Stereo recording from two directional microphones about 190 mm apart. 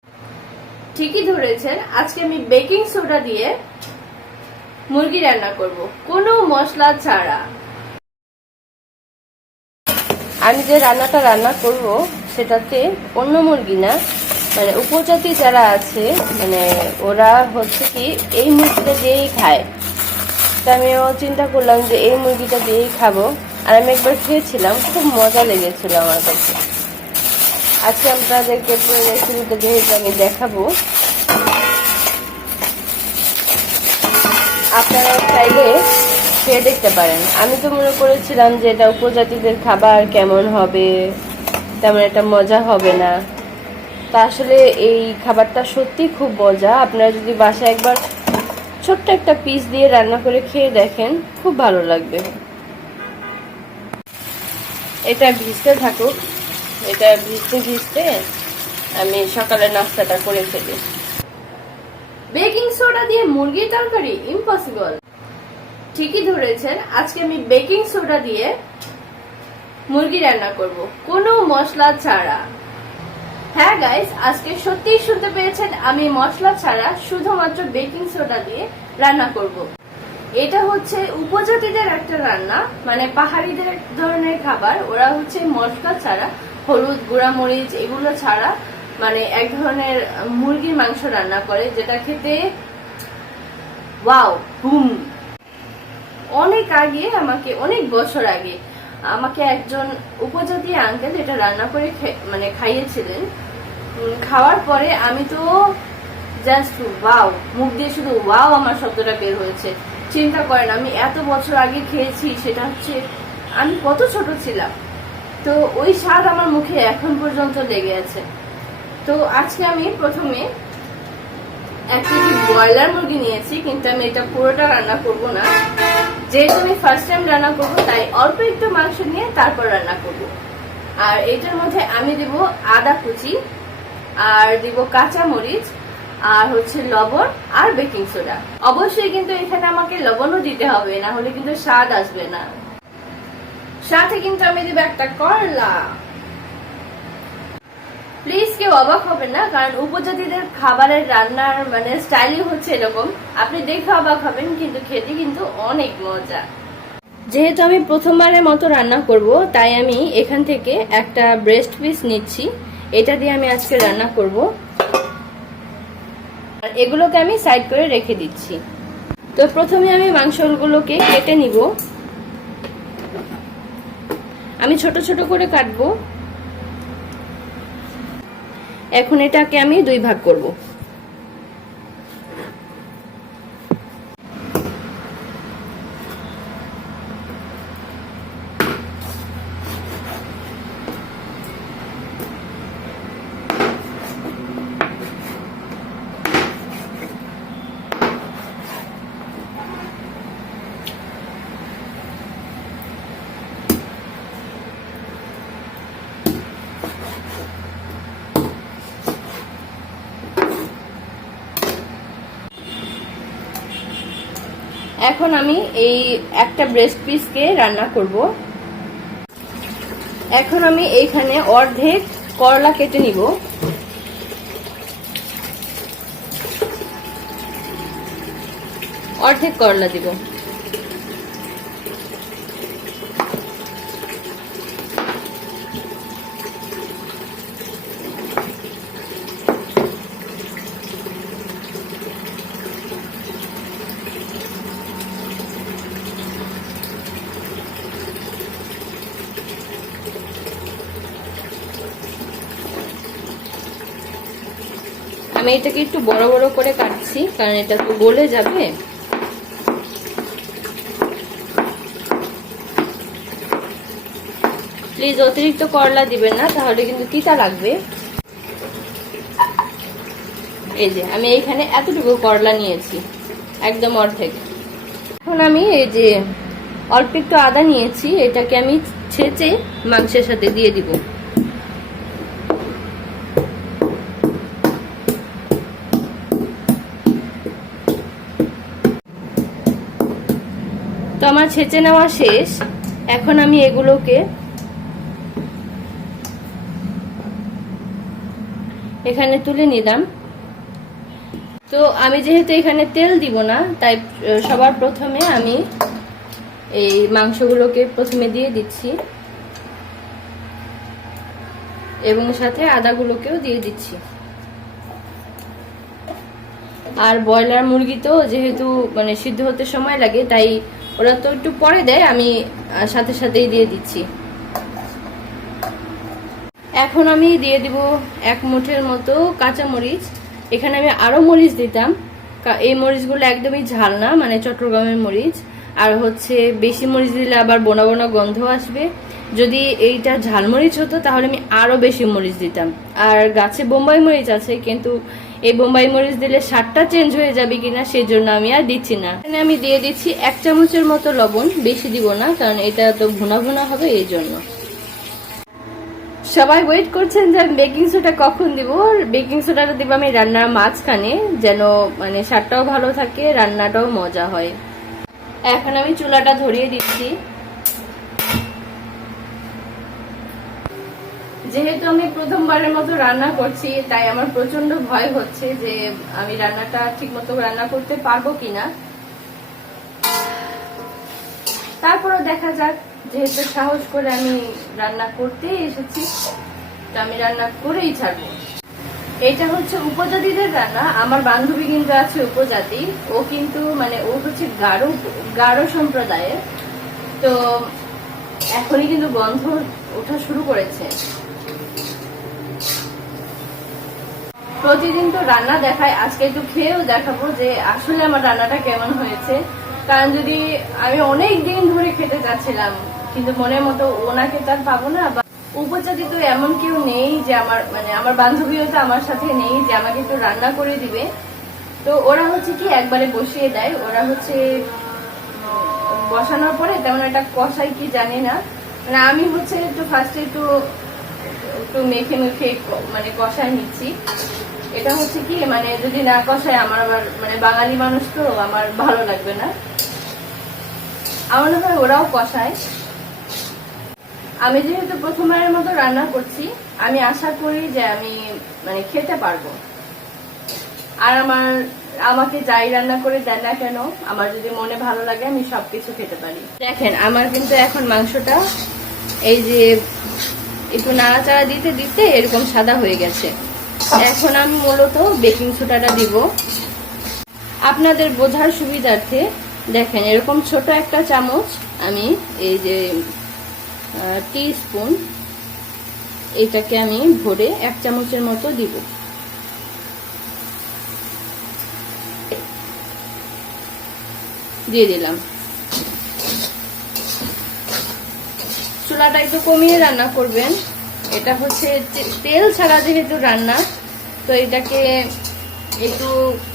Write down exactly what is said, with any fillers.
ঠিকই ধরেছেন, আজকে আমি বেকিং সোডা দিয়ে মুরগি রান্না করব, কোনো মশলা ছাড়া। আমি যে রান্নাটা রান্না করব সেটাতে অন্য মুরগি না, মানে উপজাতি যারা আছে মানে ওরা হচ্ছে কি এই মুরগিটা দিয়েই খায়। তা আমিও চিন্তা করলাম যে এই মুরগিটা দিয়েই খাবো। আর আমি একবার খেয়েছিলাম, খুব মজা লেগেছিল আমার কাছে। আজকে আপনাদেরকে পুরো রেসিপিটা যেহেতু আমি দেখাবো, আপনারা চাইলে খেয়ে দেখতে পারেন। আমি তো মনে করেছিলাম যে এটা উপজাতিদের খাবার, কেমন হবে, তেমন একটা মজা হবে না। তা আসলে এই খাবারটা সত্যি খুব মজা। আপনারা যদি বাসায় একবার ছোট্ট একটা পিস দিয়ে রান্না করে খেয়ে দেখেন, খুব ভালো লাগবে। এটা ভিজতে থাকুক, এটা ভিজতে ভিজতে আমি সকালে নাস্তাটা করে ফেলি। বেকিং সোডা দিয়ে মুরগির তরকারি ইম্পসিবল। ঠিকই ধরেছেন, আজকে আমি বেকিং সোডা দিয়ে মুরগি রান্না করব, কোনো মশলা ছাড়া। হ্যাঁ গাইস, আজকে সত্যি শুনতে পেয়েছেন, আমি মশলা ছাড়া শুধুমাত্র বেকিং সোডা দিয়ে রান্না করব। এটা হচ্ছে উপজাতিদের একটা রান্না, মানে পাহাড়িদের এক ধরনের খাবার। ওরা হচ্ছে মশলা ছাড়া, হলুদ, গুঁড়া মরিচ এগুলো ছাড়া মানে এক ধরনের মুরগির মাংস রান্না করে, যেটা খেতে ওয়াও বুম। অনেক আগে, আমাকে অনেক বছর আগে আমাকে একজন উপজাতি আঙ্কেল এটা রান্না করে মানে খাইয়েছিলেন। খাওয়ার পরে আমি তো জাস্ট ওয়াও, মুখ দিয়ে শুধু ওয়াও আমার শব্দটা বের হয়েছে। চিন্তা করেন, আমি এত বছর আগে খেয়েছি, সেটা হচ্ছে আমি কত ছোট ছিলাম, তো ওই স্বাদ আমার মুখে এখন পর্যন্ত লেগে আছে। তো আজকে আমি প্রথমে এক কেজি ব্রয়লার মুরগি নিয়েছি, কিন্তু আমি এটা পুরোটা রান্না করব না, যেহেতু আমি ফার্স্ট টাইম রান্না করবো, তাই অল্প একটু মাংস নিয়ে তারপর রান্না করব। আর এটার মধ্যে আমি দিব আদা কুচি, আর দিব কাঁচা মরিচ, আর হচ্ছে লবণ আর বেকিং সোডা। অবশ্যই কিন্তু এখানে আমাকে লবণও দিতে হবে, না হলে কিন্তু স্বাদ আসবে না। সাথে কিন্তু আমি দিব একটা করলা। প্লিজ কেউ অবাক হবে না, কারণ উপজাতিদের খাবারের রান্নার মানে স্টাইলই হচ্ছে এরকম। আপনি দেখে অবাক হবেন, কিন্তু খেতে কিন্তু অনেক মজা। যেহেতু আমি প্রথমবারের মতো রান্না করব, তাই আমি এখান থেকে একটা ব্রেস্ট পিস নিচ্ছি। এটা দিয়ে আমি আজকে রান্না করব, আর এগুলোকে আমি সাইড করে রেখে দিচ্ছি। তো প্রথমে আমি মাংসগুলোকে কেটে নিব। আমি ছোট ছোট করে কাটবো। এখন এটাকে আমি দুই ভাগ করব। এখন আমি এই একটা ব্রেস্ট পিসকে রান্না করব। এখন আমি এইখানে অর্ধেক করলা কেটে নিব। অর্ধেক করলা দিব। আমি এটাকে একটু বড় বড় করে কাটছি, কারণ এটা তো গলে যাবে। প্লিজ অতিরিক্ত করলা দিবেন না, তাহলে কিন্তু তিতা লাগবে। এই যে আমি এইখানে এতটুকু করলা নিয়েছি, একদম অর্ধেক। এখন আমি এই যে অল্প একটু আদা নিয়েছি, এটাকে আমি ছেঁচে মাংসের সাথে দিয়ে দিব। তো আমার ছেঁচে নেওয়া শেষ। এখন আমি এগুলোকে এখানে তুলে নিলাম। তো আমি যেহেতু এখানে তেল দিব না, তাই সবার প্রথমে আমি এই মাংসগুলোকে প্রথমে দিয়ে দিচ্ছি এবং সাথে আদাগুলোকেও দিয়ে দিচ্ছি। আর ব্রয়লার মুরগি তো যেহেতু মানে সিদ্ধ হতে সময় লাগে, তাই ওরা তো একটু পরে দেয়, আমি সাথে সাথেই দিয়ে দিচ্ছি। এখন আমি দিয়ে দিব এক মুঠের মতো কাঁচা মরিচ। এখানে আমি আরো মরিচ দিতাম, এই মরিচগুলো একদমই ঝাল না, মানে চট্টগ্রামের মরিচ। আর হচ্ছে বেশি মরিচ দিলে আবার বোনা বোনা গন্ধ আসবে। যদি এইটা ঝাল মরিচ হতো তাহলে আমি আরো বেশি মরিচ দিতাম। আর গাছে বোম্বাই মরিচ আছে, কিন্তু এই বোম্বাই মরিচ দিলে স্বাদটা চেঞ্জ হয়ে যাবে কিনা সেই জন্য আমি আর দিচ্ছি না। এখানে আমি দিয়ে দিচ্ছি এক চামচের মতো লবণ, বেশি দিব না কারণ এটা তো ভুনা ভুনা হবে এই জন্য। সবাই ওয়েট করছেন যে আমি বেকিং সোডা কখন দিব। বেকিং সোডাটা দিব আমি রান্নার মাঝখানে, যেন মানে স্বাদটাও ভালো থাকে, রান্নাটাও মজা হয়। এখন আমি চুলাটা ধরিয়ে দিচ্ছি। যেহেতু আমি প্রথমবারের মতো রান্না করছি, তাই আমার প্রচন্ড ভয় হচ্ছে যে আমি রান্নাটা ঠিক মতো রান্না করতে পারবো কিনা। তারপরও দেখা যাক, যেহেতু সাহস করে আমি রান্না করতেই এসেছি, তো আমি রান্না করেই ছাড়বো। এটা হচ্ছে উপজাতিদের রান্না। আমার বান্ধবী কিন্তু আছে উপজাতি, ও কিন্তু মানে ও হচ্ছে গারো গারো সম্প্রদায়ের। তো এখনই কিন্তু গন্ধ ওঠা শুরু করেছে। প্রতিদিন তো রান্না দেখায়, আজকে একটু খেয়েও দেখাবো যে আসলে আমার রান্নাটা কেমন হয়েছে। কারণ যদি আমি অনেক দিন ধরে খেতে চাচ্ছিলাম, কিন্তু মনের মতো ওনাকে তার পাবো না। উপজাতি তো এমন কেউ নেই যে আমার মানে আমার বান্ধবীও তো আমার সাথে নেই যে আমাকে একটু রান্না করে দিবে। তো ওরা হচ্ছে কি একবারে বসিয়ে দেয়, ওরা হচ্ছে বসানোর পরে তেমন একটা কষাই কি জানি না, মানে আমি হচ্ছে একটু ফার্স্টে একটু একটু মেখে মেখে মানে কষায় নিচ্ছি। এটা হচ্ছে কি মানে যদি না কষায় আমার আবার মানে বাঙালি মানুষ তো আমার ভালো লাগবে না। আমার মনে হয় ওরাও কষায়। আমি যেহেতু প্রথমবারের মতো রান্না করছি, আমি আশা করি যে আমি মানে খেতে পারবো। আর আমার আমাকে যাই রান্না করে দেন না কেন, আমার যদি মনে ভালো লাগে আমি সবকিছু খেতে পারি। দেখেন আমার কিন্তু এখন মাংসটা এই যে একটু নাড়াচাড়া দিতে দিতে এরকম সাদা হয়ে গেছে। এখন আমি মূলত বেকিং সোডাটা দিব আপনাদের বোঝার সুবিধার্থে। দেখেন এরকম ছোট একটা চামচ আমি এই যে টি স্পুন, এটাকে আমি ভরে এক চামচের মতো দিব। দিয়ে দিলাম। চুলাটা একটু কমিয়ে রান্না করবেন। এটা হচ্ছে তেল ছাড়া যেহেতু রান্না, তো এটাকে একটু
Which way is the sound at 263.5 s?
20° left (ahead or behind).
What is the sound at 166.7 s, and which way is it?
A woman's voice, 10° left (ahead or behind).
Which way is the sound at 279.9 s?
50° left (ahead or behind).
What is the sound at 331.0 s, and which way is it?
A woman's voice, 30° left (ahead or behind).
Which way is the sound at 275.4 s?
15° left (ahead or behind).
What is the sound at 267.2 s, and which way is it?
A woman's voice, 15° left (ahead or behind).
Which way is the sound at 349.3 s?
Centre (ahead or behind).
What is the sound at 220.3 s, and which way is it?
A woman's voice, 15° left (ahead or behind).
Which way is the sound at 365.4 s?
35° left (ahead or behind).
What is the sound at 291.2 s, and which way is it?
A woman's voice, 35° left (ahead or behind).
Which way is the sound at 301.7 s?
30° left (ahead or behind).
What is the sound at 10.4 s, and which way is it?
A woman's voice, 10° left (ahead or behind).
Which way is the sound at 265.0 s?
30° left (ahead or behind).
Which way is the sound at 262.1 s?
20° left (ahead or behind).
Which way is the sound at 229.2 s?
25° left (ahead or behind).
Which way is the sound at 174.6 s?
35° left (ahead or behind).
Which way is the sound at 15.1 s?
10° left (ahead or behind).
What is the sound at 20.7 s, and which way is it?
Speech, 10° left (ahead or behind).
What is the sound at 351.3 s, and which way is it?
A woman's voice, 25° left (ahead or behind).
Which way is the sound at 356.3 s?
15° left (ahead or behind).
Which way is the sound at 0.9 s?
15° left (ahead or behind).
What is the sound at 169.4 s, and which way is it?
Speech, 30° left (ahead or behind).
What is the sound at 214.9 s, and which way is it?
A woman's voice, 15° left (ahead or behind).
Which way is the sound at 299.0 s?
30° left (ahead or behind).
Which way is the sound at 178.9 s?
35° left (ahead or behind).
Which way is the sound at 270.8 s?
25° left (ahead or behind).